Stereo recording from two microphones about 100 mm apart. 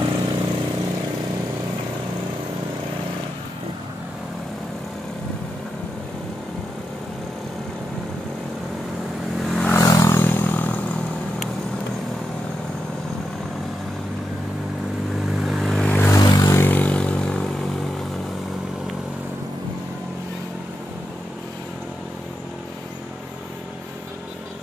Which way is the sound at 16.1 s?
35° left (ahead or behind).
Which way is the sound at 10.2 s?
20° left (ahead or behind).